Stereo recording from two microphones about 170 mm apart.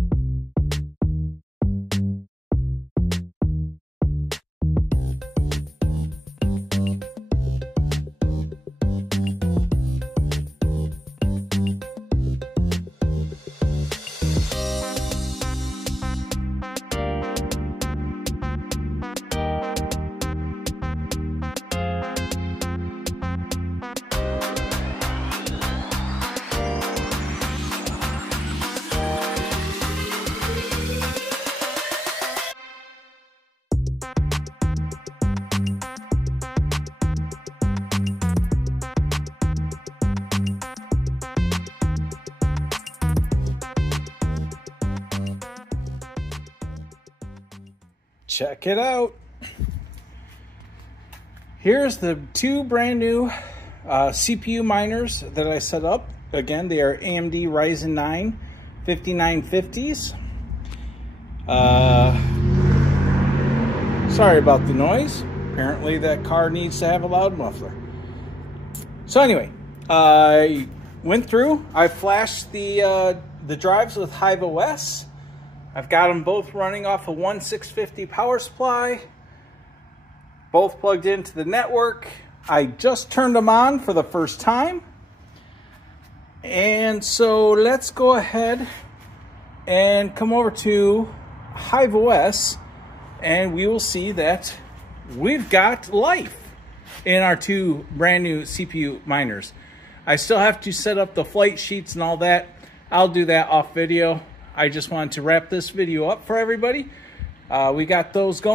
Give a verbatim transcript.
Check it out. Here's the two brand new uh, C P U miners that I set up. Again, they are A M D Ryzen nine fifty-nine fifties. Uh, sorry about the noise. Apparently that car needs to have a loud muffler. So anyway, I went through, I flashed the, uh, the drives with Hive O S. I've got them both running off a one six fifty power supply, both plugged into the network. I just turned them on for the first time. And so let's go ahead and come over to Hive O S, and we will see that we've got life in our two brand new C P U miners. I still have to set up the flight sheets and all that. I'll do that off video. I just wanted to wrap this video up for everybody. Uh, we got those going.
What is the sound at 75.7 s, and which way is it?
A man's voice, 15° left (ahead or behind).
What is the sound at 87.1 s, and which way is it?
A man's voice, 25° left (ahead or behind).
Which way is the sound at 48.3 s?
15° left (ahead or behind).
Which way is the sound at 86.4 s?
30° left (ahead or behind).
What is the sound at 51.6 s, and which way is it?
Speech, 20° left (ahead or behind).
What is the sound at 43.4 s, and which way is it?
Music, centre (ahead or behind).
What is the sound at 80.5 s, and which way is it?
A man's voice, 15° left (ahead or behind).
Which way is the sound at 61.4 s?
40° left (ahead or behind).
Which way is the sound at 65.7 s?
35° left (ahead or behind).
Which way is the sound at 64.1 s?
35° left (ahead or behind).